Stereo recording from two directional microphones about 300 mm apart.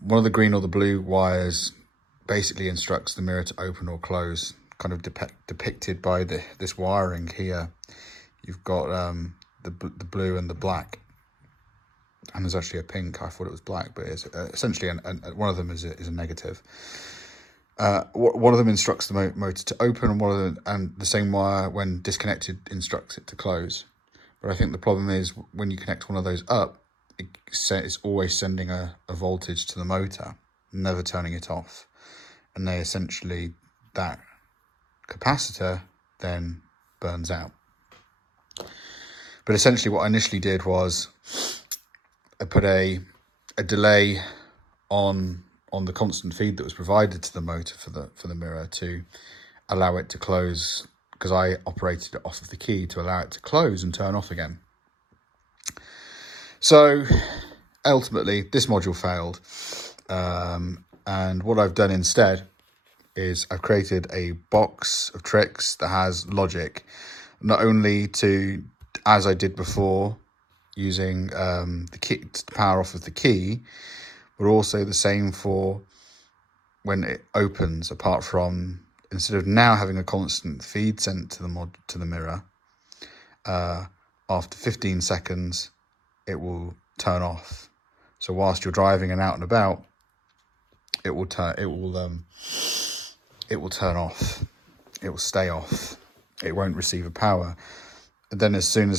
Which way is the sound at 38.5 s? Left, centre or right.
Centre.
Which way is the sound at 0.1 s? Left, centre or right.
Centre.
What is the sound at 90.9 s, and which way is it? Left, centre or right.
Speech, centre.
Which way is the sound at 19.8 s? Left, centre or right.
Centre.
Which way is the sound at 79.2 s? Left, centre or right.
Centre.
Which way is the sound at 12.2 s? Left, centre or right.
Centre.